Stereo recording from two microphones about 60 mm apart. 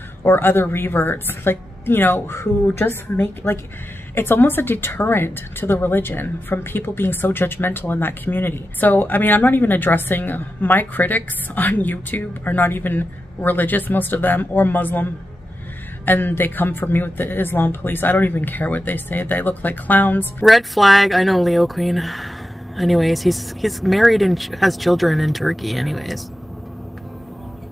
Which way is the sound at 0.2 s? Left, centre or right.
Left.